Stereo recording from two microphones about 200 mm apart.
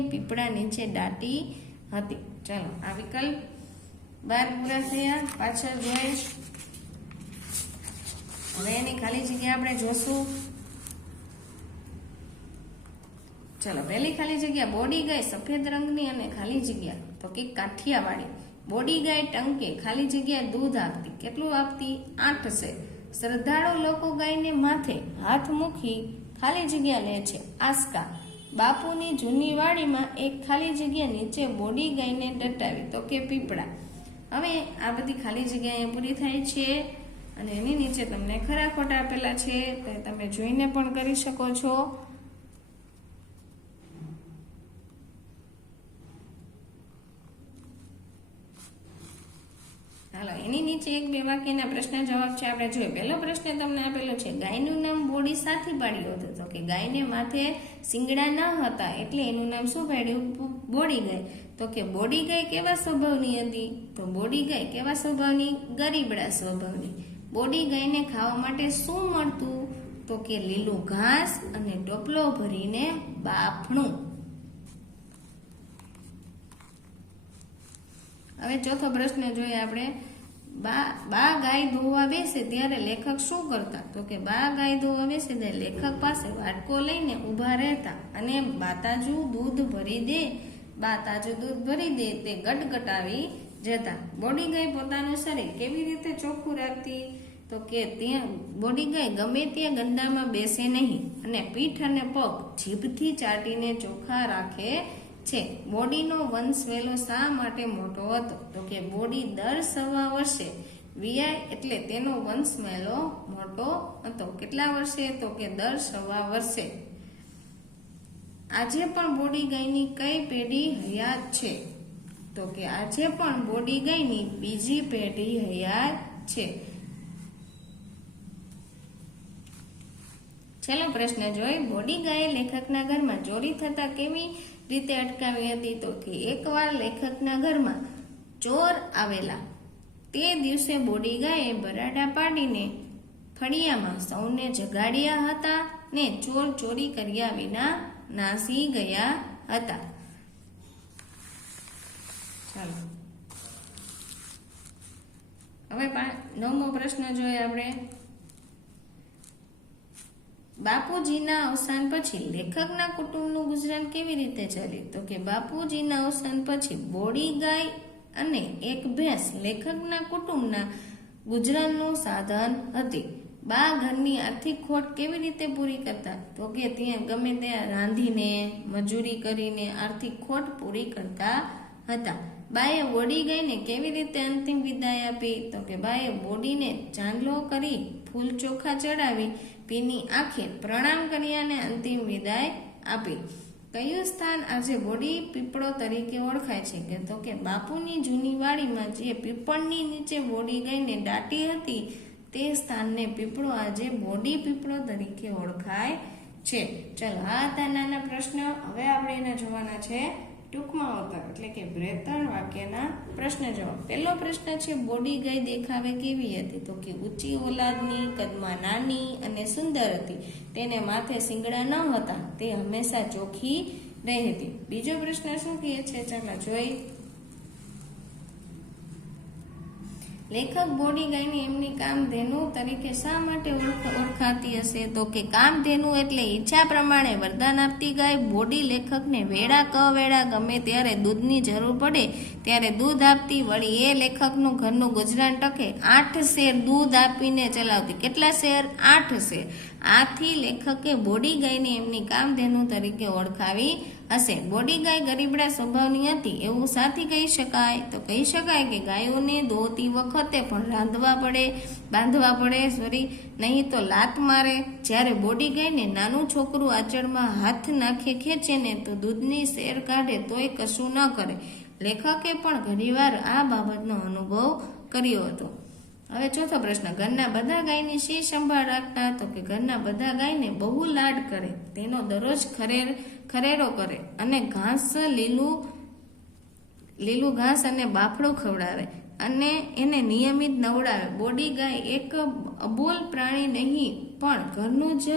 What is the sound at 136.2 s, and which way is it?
A woman's voice, 35° left (ahead or behind).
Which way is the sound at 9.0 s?
40° left (ahead or behind).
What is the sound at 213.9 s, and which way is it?
A woman's voice, 35° left (ahead or behind).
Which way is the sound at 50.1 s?
35° left (ahead or behind).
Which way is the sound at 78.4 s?
40° left (ahead or behind).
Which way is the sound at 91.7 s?
40° left (ahead or behind).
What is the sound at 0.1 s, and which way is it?
A woman's voice, 40° left (ahead or behind).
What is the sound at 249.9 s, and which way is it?
A woman's voice, 40° left (ahead or behind).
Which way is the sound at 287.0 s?
40° left (ahead or behind).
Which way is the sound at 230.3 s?
35° left (ahead or behind).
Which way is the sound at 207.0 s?
40° left (ahead or behind).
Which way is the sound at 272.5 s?
40° left (ahead or behind).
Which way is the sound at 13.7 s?
40° left (ahead or behind).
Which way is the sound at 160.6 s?
40° left (ahead or behind).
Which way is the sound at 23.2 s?
40° left (ahead or behind).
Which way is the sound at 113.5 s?
40° left (ahead or behind).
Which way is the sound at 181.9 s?
40° left (ahead or behind).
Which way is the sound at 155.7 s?
40° left (ahead or behind).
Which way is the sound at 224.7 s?
35° left (ahead or behind).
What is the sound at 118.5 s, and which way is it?
A woman's voice, 40° left (ahead or behind).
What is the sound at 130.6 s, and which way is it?
A woman's voice, 40° left (ahead or behind).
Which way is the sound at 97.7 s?
40° left (ahead or behind).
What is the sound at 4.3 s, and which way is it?
A woman's voice, 40° left (ahead or behind).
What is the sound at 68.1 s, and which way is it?
A woman's voice, 40° left (ahead or behind).